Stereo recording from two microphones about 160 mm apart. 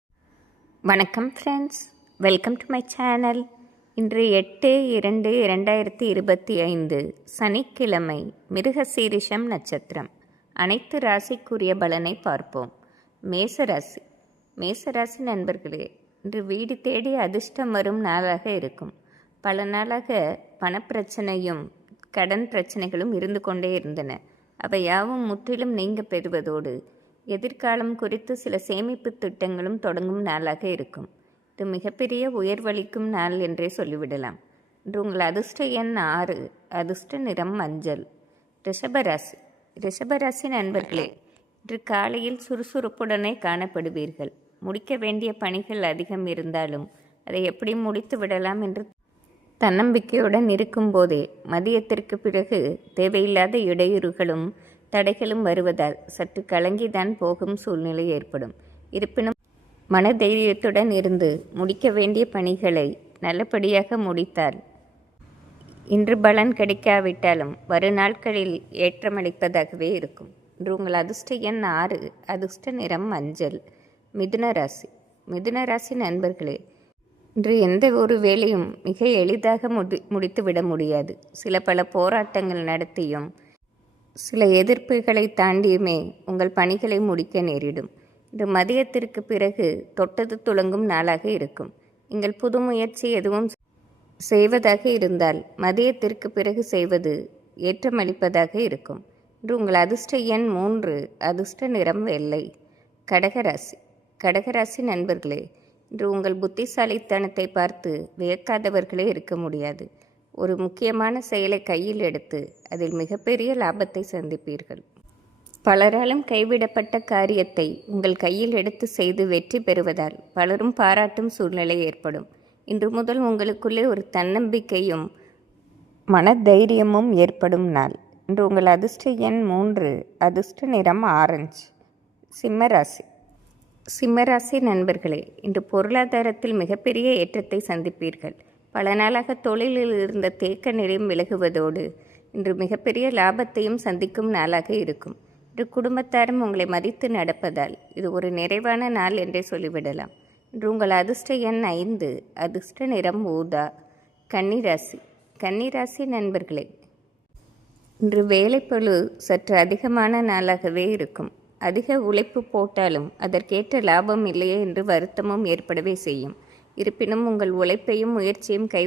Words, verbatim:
வணக்கம் friends, welcome to my channel. இன்று எட்டு இரண்டு இரண்டாயிரத்தி இருபத்தி ஐந்து சனிக்கிழமை, மிருகசீரிஷம் நட்சத்திரம். அனைத்து ராசிக்குரிய பலனை பார்ப்போம். மேசராசி மேசராசி நண்பர்களே, இன்று வீடு தேடி அதிர்ஷ்டம் வரும் நாளாக இருக்கும். பல நாளாக பணப்பிரச்சனையும் கடன் பிரச்சனைகளும் இருந்து கொண்டே இருந்தன. அவை யாவும் முற்றிலும் நீங்க பெறுவதோடு எதிர்காலம் குறித்து சில சேமிப்பு திட்டங்களும் தொடங்கும் நாளாக இருக்கும். இது மிகப்பெரிய உயர்வளிக்கும் நாள் என்றே சொல்லிவிடலாம். இன்று உங்கள் அதிர்ஷ்ட எண் ஆறு, அதிர்ஷ்ட நிறம் மஞ்சள். ரிஷபராசி ரிஷபராசி நண்பர்களே, இன்று காலையில் சுறுசுறுப்புடனே காணப்படுவீர்கள். முடிக்க வேண்டிய பணிகள் அதிகம் இருந்தாலும் அதை எப்படி முடித்து விடலாம் என்று தன்னம்பிக்கையுடன் இருக்கும்போதே மதியத்திற்கு பிறகு தேவையில்லாத இடையூறுகளும் தடைகளும் வருவதால் சற்று கலங்கிதான் போகும் சூழ்நிலை ஏற்படும். இருப்பினும் மனதைரியத்துடன் இருந்து முடிக்க வேண்டிய பணிகளை நல்லபடியாக முடித்தால் இன்று பலன் கிடைக்காவிட்டாலும் வரும் நாட்களில் ஏற்றமளிப்பதாகவே இருக்கும். இன்று உங்கள் அதிர்ஷ்ட எண் ஆறு, அதிர்ஷ்ட நிறம் மஞ்சள். மிதுன ராசி மிதுன ராசி நண்பர்களே, இன்று எந்த ஒரு வேலையும் மிக எளிதாக முடி முடித்துவிட முடியாது. சில பல போராட்டங்கள் நடத்தியும் சில எதிர்ப்புகளை தாண்டியுமே உங்கள் பணிகளை முடிக்க நேரிடும். இன்று மதியத்திற்கு பிறகு தொட்டது துளங்கும் நாளாக இருக்கும். நீங்கள் புது முயற்சி எதுவும் செய்வதாக இருந்தால் மதியத்திற்கு பிறகு செய்வது ஏற்றமளிப்பதாக இருக்கும். இன்று உங்கள் அதிர்ஷ்ட எண் மூன்று, அதிர்ஷ்ட நிறம் வெள்ளை. கடகராசி கடகராசி நண்பர்களே, இன்று உங்கள் புத்திசாலித்தனத்தை பார்த்து வியக்காதவர்களே இருக்க முடியாது. ஒரு முக்கியமான செயலை கையில் எடுத்து அதில் மிகப்பெரிய லாபத்தை சந்திப்பீர்கள். பலராலும் கைவிடப்பட்ட காரியத்தை உங்கள் கையில் எடுத்து செய்து வெற்றி பெறுவதால் பலரும் பாராட்டும் சூழ்நிலை ஏற்படும். இன்று முதல் உங்களுக்குள்ளே ஒரு தன்னம்பிக்கையும் மனதைரியமும் ஏற்படும் நாள். இன்று உங்கள் அதிர்ஷ்ட எண் மூன்று, அதிர்ஷ்ட நிறம் ஆரஞ்சு. சிம்மராசி சிம்மராசி நண்பர்களே, இன்று பொருளாதாரத்தில் மிகப்பெரிய ஏற்றத்தை சந்திப்பீர்கள். பல நாளாக தொழிலில் இருந்த தேக்க நிலையும் விலகுவதோடு இன்று மிகப்பெரிய லாபத்தையும் சந்திக்கும் நாளாக இருக்கும். இன்று குடும்பத்தாரும் உங்களை மதித்து நடப்பதால் இது ஒரு நிறைவான நாள் என்றே சொல்லிவிடலாம். இன்று உங்கள் அதிர்ஷ்ட எண் ஐந்து, அதிர்ஷ்ட நிறம் ஊதா. கன்னிராசி கன்னிராசி நண்பர்களே, இன்று வேலைப்பளு சற்று அதிகமான நாளாகவே இருக்கும். அதிக உழைப்பு போட்டாலும் அதற்கேற்ற லாபம் இல்லையே என்று வருத்தமும் ஏற்படவே செய்யும். இருப்பினும் உங்கள் உழைப்பையும் முயற்சியும் கை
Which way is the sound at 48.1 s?
15° right (ahead or behind).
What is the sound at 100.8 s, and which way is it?
A woman's voice, 20° right (ahead or behind).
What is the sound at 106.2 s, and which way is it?
A woman's voice, 20° right (ahead or behind).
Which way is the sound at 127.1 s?
20° right (ahead or behind).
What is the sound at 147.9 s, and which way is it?
A woman's voice, 15° right (ahead or behind).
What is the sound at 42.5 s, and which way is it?
A woman's voice, 10° right (ahead or behind).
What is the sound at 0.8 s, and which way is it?
A woman's voice, 20° right (ahead or behind).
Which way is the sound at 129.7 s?
25° right (ahead or behind).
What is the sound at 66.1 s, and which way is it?
A woman's voice, 10° right (ahead or behind).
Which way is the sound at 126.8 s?
10° right (ahead or behind).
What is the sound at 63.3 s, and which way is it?
A woman's voice, 5° right (ahead or behind).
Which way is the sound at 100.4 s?
10° right (ahead or behind).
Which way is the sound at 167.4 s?
20° right (ahead or behind).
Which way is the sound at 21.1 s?
20° right (ahead or behind).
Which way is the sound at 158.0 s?
30° right (ahead or behind).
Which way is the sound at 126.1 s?
25° right (ahead or behind).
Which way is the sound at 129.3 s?
10° right (ahead or behind).